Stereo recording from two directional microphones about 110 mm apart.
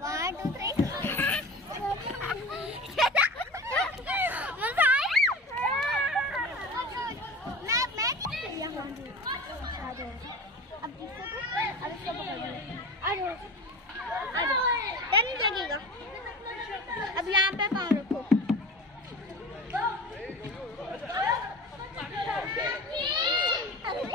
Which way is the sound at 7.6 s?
30° right (ahead or behind).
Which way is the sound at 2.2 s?
5° right (ahead or behind).